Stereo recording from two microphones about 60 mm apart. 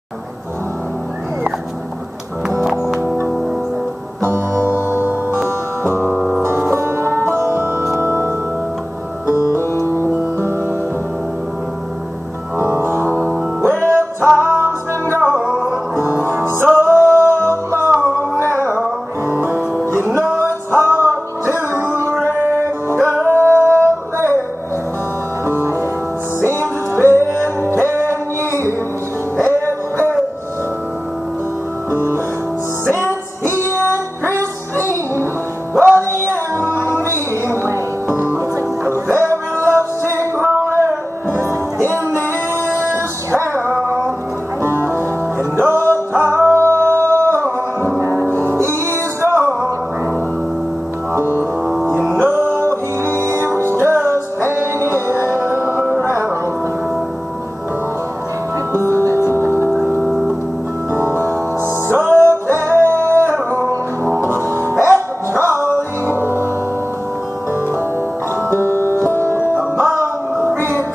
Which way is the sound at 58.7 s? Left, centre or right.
Right.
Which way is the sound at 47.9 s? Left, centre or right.
Right.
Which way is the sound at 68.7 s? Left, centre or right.
Right.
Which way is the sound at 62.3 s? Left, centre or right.
Right.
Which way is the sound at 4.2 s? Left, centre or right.
Right.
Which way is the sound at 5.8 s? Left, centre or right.
Right.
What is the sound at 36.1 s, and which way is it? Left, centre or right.
Music, right.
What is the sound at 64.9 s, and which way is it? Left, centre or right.
Music, right.